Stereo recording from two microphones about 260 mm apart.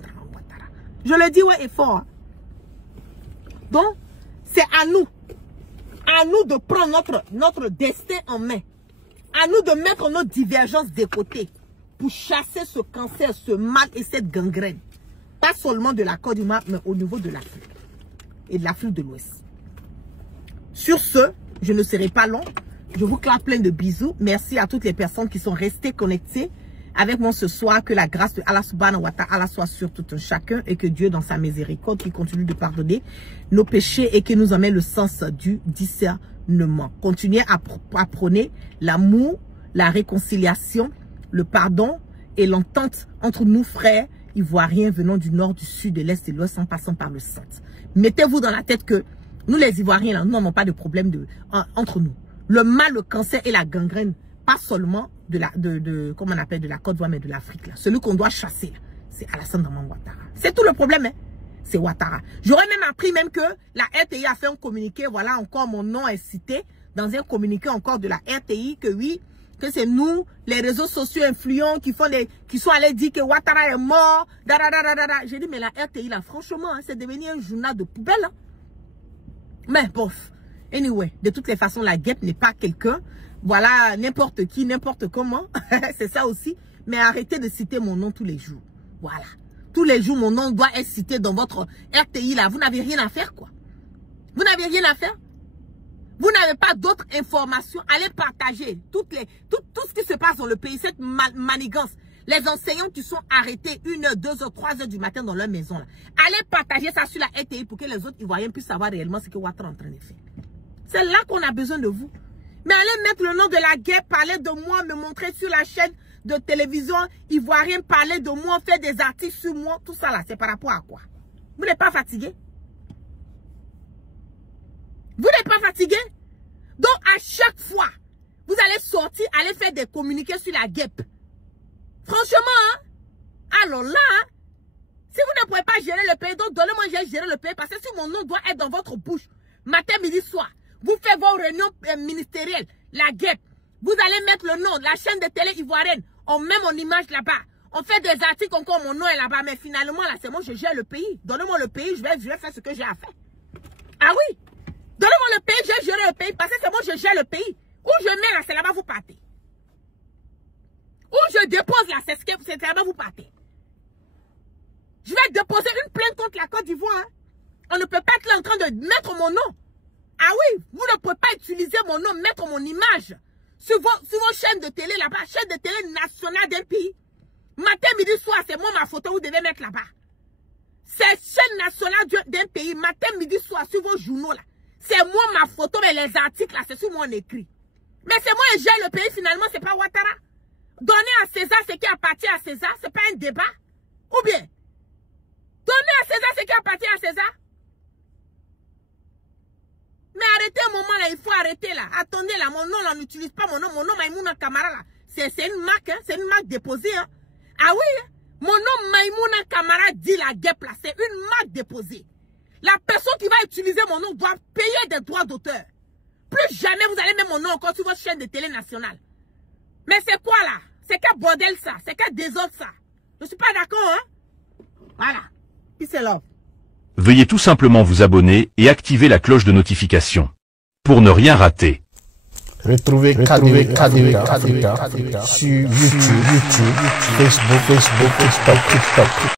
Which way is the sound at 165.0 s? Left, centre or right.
Right.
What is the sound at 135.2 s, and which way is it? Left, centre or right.
Speech, right.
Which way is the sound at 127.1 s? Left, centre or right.
Right.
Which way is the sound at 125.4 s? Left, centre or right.
Right.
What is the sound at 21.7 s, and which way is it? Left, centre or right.
Speech, right.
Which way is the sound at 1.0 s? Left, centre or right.
Right.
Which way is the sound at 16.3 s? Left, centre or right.
Right.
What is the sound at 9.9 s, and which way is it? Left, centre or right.
Speech, right.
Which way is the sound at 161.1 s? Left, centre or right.
Right.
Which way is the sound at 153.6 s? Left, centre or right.
Right.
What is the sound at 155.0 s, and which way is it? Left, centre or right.
Speech, right.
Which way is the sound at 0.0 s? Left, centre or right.
Right.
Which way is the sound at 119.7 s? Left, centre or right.
Right.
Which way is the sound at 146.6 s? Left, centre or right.
Right.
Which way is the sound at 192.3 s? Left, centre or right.
Right.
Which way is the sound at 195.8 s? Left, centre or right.
Right.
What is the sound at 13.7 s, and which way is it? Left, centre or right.
Speech, right.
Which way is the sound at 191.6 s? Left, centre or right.
Right.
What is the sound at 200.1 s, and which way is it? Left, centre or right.
A woman's voice, right.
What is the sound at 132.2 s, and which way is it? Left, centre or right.
Speech, right.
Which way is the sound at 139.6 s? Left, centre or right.
Right.